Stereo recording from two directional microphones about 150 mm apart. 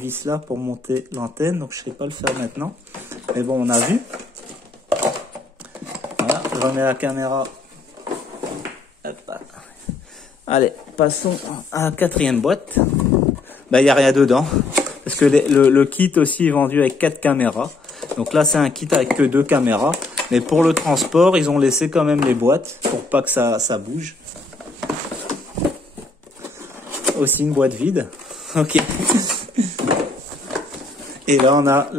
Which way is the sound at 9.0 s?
75° right (ahead or behind).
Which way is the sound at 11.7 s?
15° left (ahead or behind).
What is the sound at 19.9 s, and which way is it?
Speech, centre (ahead or behind).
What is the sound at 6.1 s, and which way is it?
Typewriter, 20° right (ahead or behind).